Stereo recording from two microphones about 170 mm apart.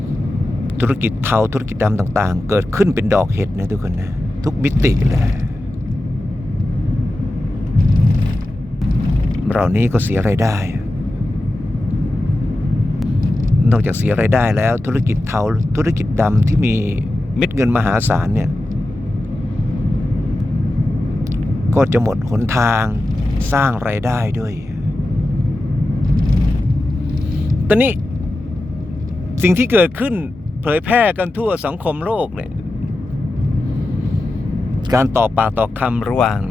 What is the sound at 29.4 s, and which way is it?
Speech, 15° right (ahead or behind).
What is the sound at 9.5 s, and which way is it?
Speech, 15° right (ahead or behind).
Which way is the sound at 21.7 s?
15° right (ahead or behind).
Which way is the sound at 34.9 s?
15° right (ahead or behind).